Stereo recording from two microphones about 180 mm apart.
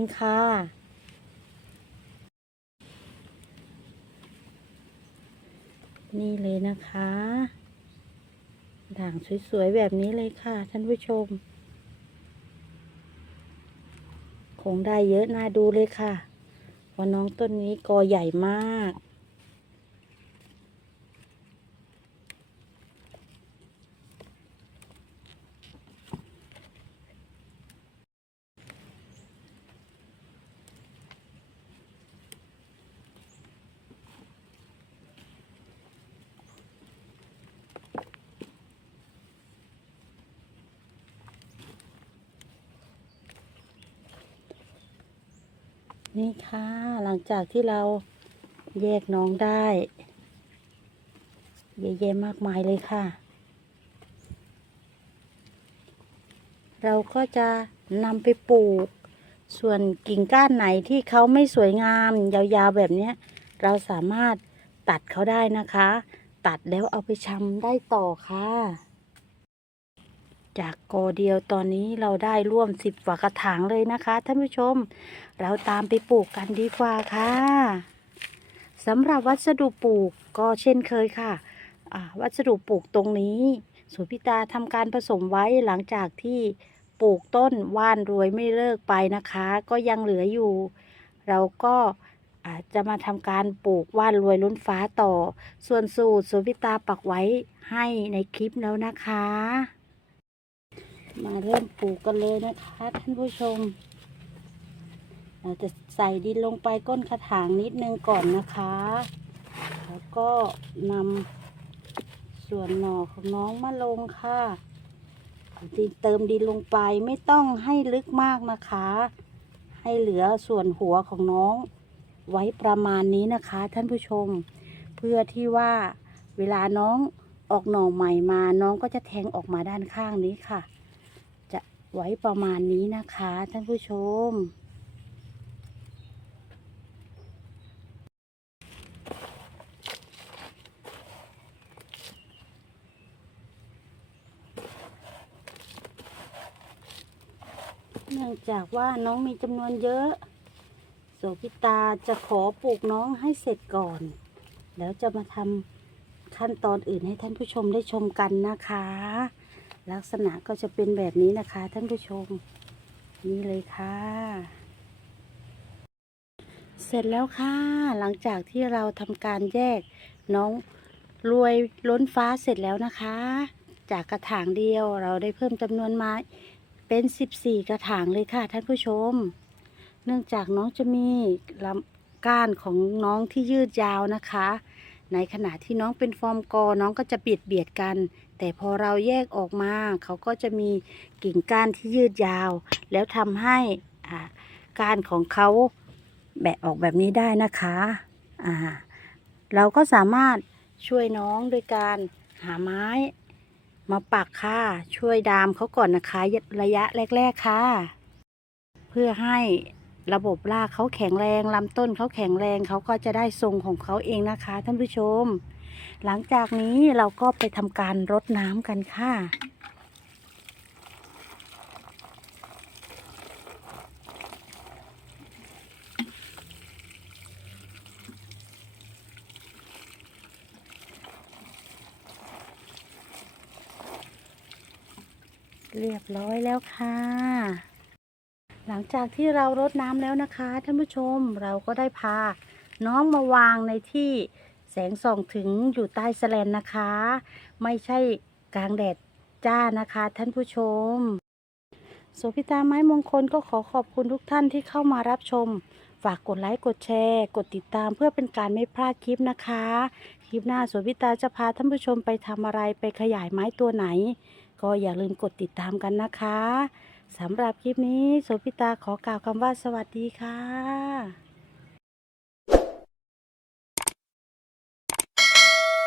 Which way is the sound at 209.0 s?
10° left (ahead or behind).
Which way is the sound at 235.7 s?
10° right (ahead or behind).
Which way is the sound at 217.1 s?
10° right (ahead or behind).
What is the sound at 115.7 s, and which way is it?
Speech, 35° right (ahead or behind).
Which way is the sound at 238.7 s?
5° left (ahead or behind).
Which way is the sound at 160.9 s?
15° right (ahead or behind).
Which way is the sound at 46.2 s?
35° right (ahead or behind).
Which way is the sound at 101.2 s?
30° right (ahead or behind).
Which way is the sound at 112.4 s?
30° right (ahead or behind).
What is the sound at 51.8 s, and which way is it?
A woman's voice, 35° right (ahead or behind).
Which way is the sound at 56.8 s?
45° right (ahead or behind).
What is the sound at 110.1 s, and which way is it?
Speech, 30° right (ahead or behind).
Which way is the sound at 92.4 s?
5° left (ahead or behind).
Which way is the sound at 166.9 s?
10° left (ahead or behind).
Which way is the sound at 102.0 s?
30° right (ahead or behind).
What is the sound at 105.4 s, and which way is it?
Speech, 30° right (ahead or behind).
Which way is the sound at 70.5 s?
Centre (ahead or behind).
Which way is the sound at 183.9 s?
Centre (ahead or behind).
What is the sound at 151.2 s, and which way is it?
Speech, 30° right (ahead or behind).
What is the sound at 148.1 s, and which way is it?
Speech, 25° right (ahead or behind).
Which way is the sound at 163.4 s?
10° right (ahead or behind).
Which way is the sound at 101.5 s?
10° right (ahead or behind).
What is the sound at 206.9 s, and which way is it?
Speech, 10° left (ahead or behind).